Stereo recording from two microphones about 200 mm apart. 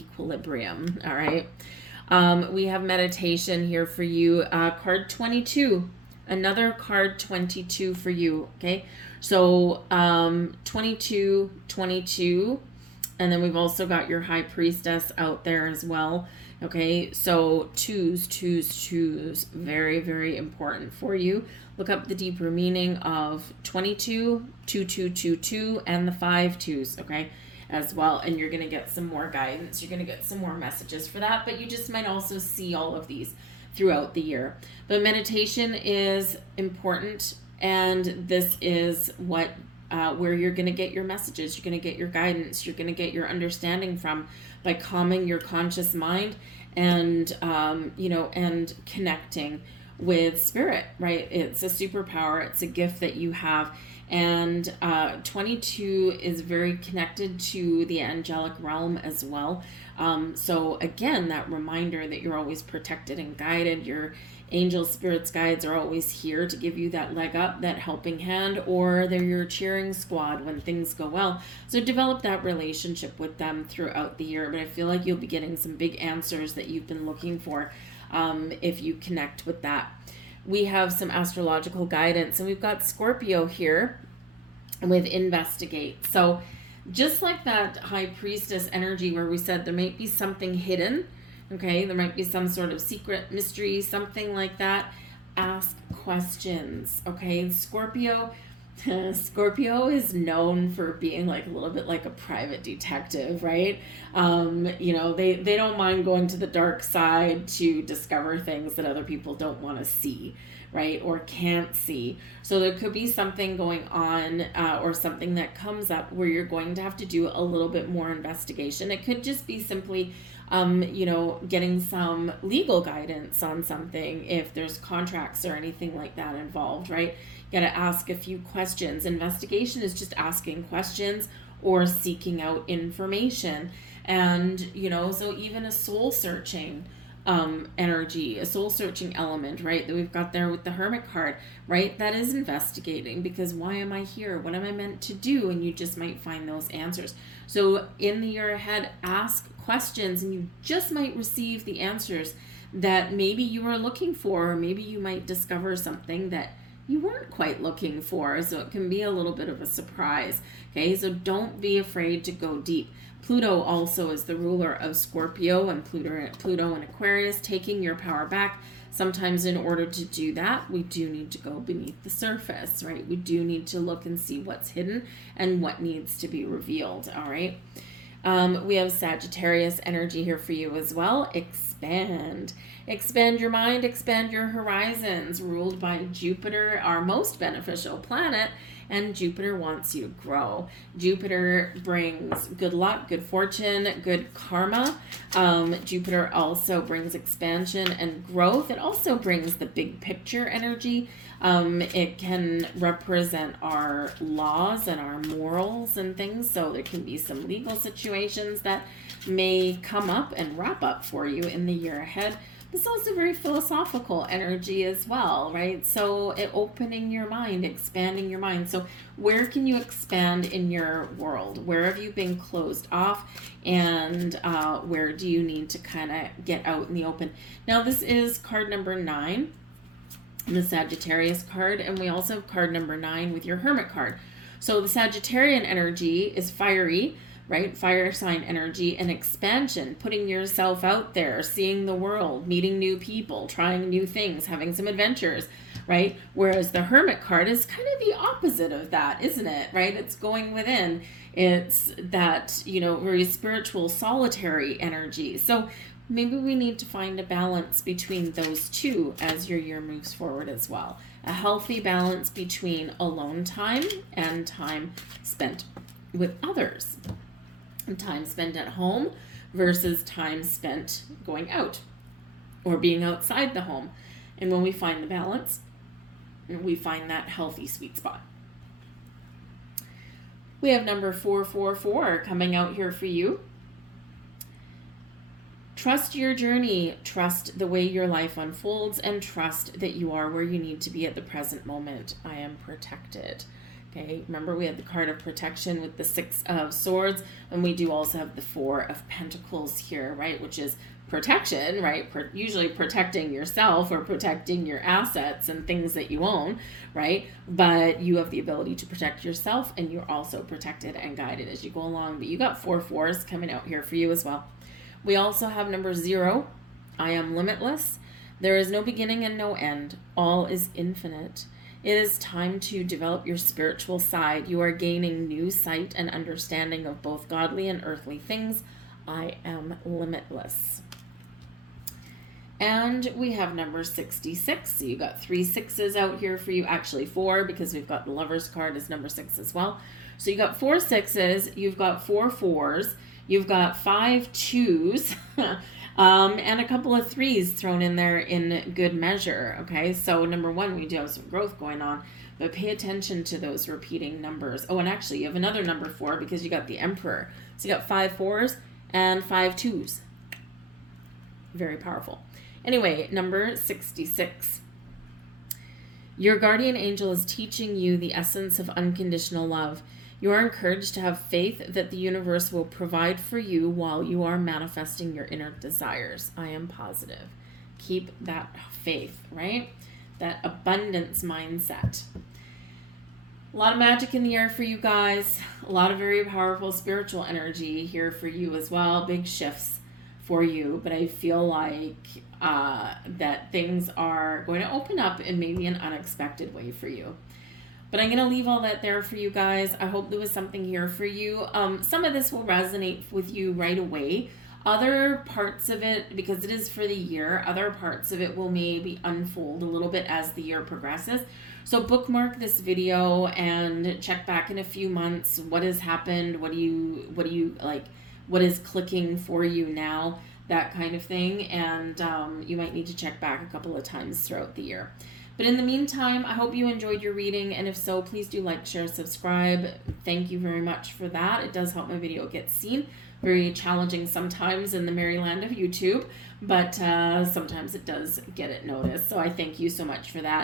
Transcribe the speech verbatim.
equilibrium. All right. Um, we have meditation here for you. Uh, card twenty-two. Another card twenty-two for you. Okay. So um, twenty-two, twenty-two. And then we've also got your High Priestess out there as well. Okay, so twos, twos, twos, very, very important for you. Look up the deeper meaning of twenty-two, two, two, two, two, and the five twos, okay, as well. And you're going to get some more guidance. You're going to get some more messages for that, but you just might also see all of these throughout the year. But meditation is important, and this is what Uh, where you're going to get your messages, you're going to get your guidance, you're going to get your understanding from by calming your conscious mind and, um, you know, and connecting with spirit, right? It's a superpower. It's a gift that you have. And uh, twenty-two is very connected to the angelic realm as well. Um, so again, that reminder that you're always protected and guided. Your angel spirits, guides are always here to give you that leg up, that helping hand, or they're your cheering squad when things go well. So develop that relationship with them throughout the year. But I feel like you'll be getting some big answers that you've been looking for um, if you connect with that. We have some astrological guidance, and we've got Scorpio here with investigate. So just like that High Priestess energy where we said there might be something hidden, okay, there might be some sort of secret mystery, something like that. Ask questions, okay? Scorpio, Scorpio is known for being like a little bit like a private detective, right? Um, you know, they, they don't mind going to the dark side to discover things that other people don't want to see, right? Or can't see. So there could be something going on uh, or something that comes up where you're going to have to do a little bit more investigation. It could just be simply Um, you know, getting some legal guidance on something if there's contracts or anything like that involved, right? You got to ask a few questions. Investigation is just asking questions or seeking out information. And, you know, so even a soul searching um, energy, a soul searching element, right, that we've got there with the Hermit card, right? That is investigating, because why am I here? What am I meant to do? And you just might find those answers. So in the year ahead, ask questions, and you just might receive the answers that maybe you were looking for, or maybe you might discover something that you weren't quite looking for. So it can be a little bit of a surprise. Okay, so don't be afraid to go deep. Pluto also is the ruler of Scorpio and Pluto, Pluto and Aquarius, taking your power back. Sometimes in order to do that, we do need to go beneath the surface, right? We do need to look and see what's hidden and what needs to be revealed, all right? Um, we have Sagittarius energy here for you as well. Expand. Expand your mind, expand your horizons, ruled by Jupiter, our most beneficial planet, and Jupiter wants you to grow. Jupiter brings good luck, good fortune, good karma. Um, Jupiter also brings expansion and growth. It also brings the big picture energy. Um, it can represent our laws and our morals and things. So there can be some legal situations that may come up and wrap up for you in the year ahead. It's also very philosophical energy as well, right? So it, opening your mind, expanding your mind. So where can you expand in your world? Where have you been closed off? And uh, where do you need to kind of get out in the open? Now, this is card number nine. the Sagittarius card. And we also have card number nine with your Hermit card. So the Sagittarian energy is fiery, right? Fire sign energy and expansion, putting yourself out there, seeing the world, meeting new people, trying new things, having some adventures, right? Whereas the Hermit card is kind of the opposite of that, isn't it? Right? It's going within. It's that, you know, very spiritual, solitary energy. So maybe we need to find a balance between those two as your year moves forward as well. A healthy balance between alone time and time spent with others. And time spent at home versus time spent going out or being outside the home. And when we find the balance, we find that healthy sweet spot. We have number four four four coming out here for you. Trust your journey, trust the way your life unfolds, and trust that you are where you need to be at the present moment. I am protected. Okay, remember we had the card of protection with the Six of Swords, and we do also have the Four of Pentacles here, right, which is protection, right? Pro- usually protecting yourself or protecting your assets and things that you own, right? But you have the ability to protect yourself, and you're also protected and guided as you go along. But you got four fours coming out here for you as well. We also have number zero. I am limitless. There is no beginning and no end. All is infinite. It is time to develop your spiritual side. You are gaining new sight and understanding of both godly and earthly things. I am limitless. And we have number sixty-six. So you got three sixes out here for you. Actually four, because we've got the Lover's card as number six as well. So you got four sixes. You've got four fours. You've got five twos. Um, and a couple of threes thrown in there in good measure, okay? So number one, we do have some growth going on, but pay attention to those repeating numbers. Oh, and actually you have another number four because you got the Emperor. So you got five fours and five twos. Very powerful. Anyway, number sixty-six. Your guardian angel is teaching you the essence of unconditional love. You are encouraged to have faith that the universe will provide for you while you are manifesting your inner desires. I am positive. Keep that faith, right? That abundance mindset. A lot of magic in the air for you guys. A lot of very powerful spiritual energy here for you as well. Big shifts for you. But I feel like uh, that things are going to open up in maybe an unexpected way for you. But I'm going to leave all that there for you guys. I hope there was something here for you. Um, some of this will resonate with you right away. Other parts of it, because it is for the year, other parts of it will maybe unfold a little bit as the year progresses. So bookmark this video and check back in a few months. What has happened? What do you, what do you like, what is clicking for you now? That kind of thing. And um, you might need to check back a couple of times throughout the year. But in the meantime, I hope you enjoyed your reading, and if so, please do like, share, subscribe. Thank you very much for that. It does help my video get seen. Very challenging sometimes in the merry land of YouTube, but uh, sometimes it does get it noticed. So I thank you so much for that.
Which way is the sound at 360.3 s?
50° right (ahead or behind).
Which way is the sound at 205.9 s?
45° right (ahead or behind).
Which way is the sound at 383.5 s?
50° right (ahead or behind).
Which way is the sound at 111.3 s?
50° right (ahead or behind).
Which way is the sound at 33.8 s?
45° right (ahead or behind).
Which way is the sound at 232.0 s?
45° right (ahead or behind).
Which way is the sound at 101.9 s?
45° right (ahead or behind).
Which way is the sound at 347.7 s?
45° right (ahead or behind).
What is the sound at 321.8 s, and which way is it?
Speech, 45° right (ahead or behind).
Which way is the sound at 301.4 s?
45° right (ahead or behind).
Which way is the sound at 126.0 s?
45° right (ahead or behind).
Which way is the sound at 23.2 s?
45° right (ahead or behind).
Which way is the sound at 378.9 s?
45° right (ahead or behind).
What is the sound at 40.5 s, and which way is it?
A woman's voice, 45° right (ahead or behind).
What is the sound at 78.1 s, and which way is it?
Speech, 50° right (ahead or behind).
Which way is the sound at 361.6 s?
45° right (ahead or behind).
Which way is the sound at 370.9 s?
45° right (ahead or behind).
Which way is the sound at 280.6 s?
45° right (ahead or behind).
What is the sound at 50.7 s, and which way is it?
Speech, 50° right (ahead or behind).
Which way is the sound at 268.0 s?
50° right (ahead or behind).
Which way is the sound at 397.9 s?
50° right (ahead or behind).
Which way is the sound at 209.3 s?
45° right (ahead or behind).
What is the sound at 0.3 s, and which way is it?
Speech, 50° right (ahead or behind).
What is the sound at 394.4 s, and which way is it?
A woman's voice, 50° right (ahead or behind).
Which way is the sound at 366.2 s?
45° right (ahead or behind).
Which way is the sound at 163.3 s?
45° right (ahead or behind).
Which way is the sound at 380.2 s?
45° right (ahead or behind).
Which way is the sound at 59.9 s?
45° right (ahead or behind).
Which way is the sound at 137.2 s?
50° right (ahead or behind).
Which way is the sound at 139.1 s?
50° right (ahead or behind).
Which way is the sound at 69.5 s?
45° right (ahead or behind).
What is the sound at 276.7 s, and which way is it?
A woman's voice, 50° right (ahead or behind).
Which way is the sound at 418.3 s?
45° right (ahead or behind).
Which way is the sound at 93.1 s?
50° right (ahead or behind).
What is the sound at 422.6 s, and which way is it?
A woman's voice, 45° right (ahead or behind).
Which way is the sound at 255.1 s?
45° right (ahead or behind).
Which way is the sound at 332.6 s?
45° right (ahead or behind).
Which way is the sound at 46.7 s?
50° right (ahead or behind).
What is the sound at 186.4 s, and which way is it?
Speech, 45° right (ahead or behind).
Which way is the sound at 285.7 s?
45° right (ahead or behind).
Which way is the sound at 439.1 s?
45° right (ahead or behind).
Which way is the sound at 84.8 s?
45° right (ahead or behind).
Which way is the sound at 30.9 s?
50° right (ahead or behind).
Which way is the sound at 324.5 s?
45° right (ahead or behind).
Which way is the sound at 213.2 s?
45° right (ahead or behind).